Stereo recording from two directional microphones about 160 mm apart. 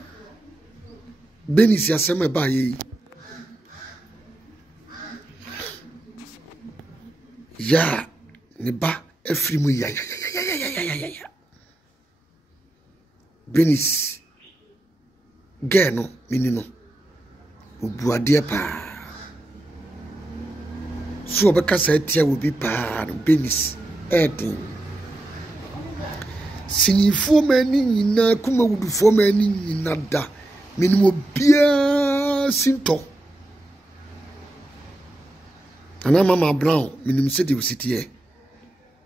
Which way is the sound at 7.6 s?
10° left (ahead or behind).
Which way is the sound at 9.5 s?
20° left (ahead or behind).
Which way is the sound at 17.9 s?
20° left (ahead or behind).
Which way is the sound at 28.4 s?
20° left (ahead or behind).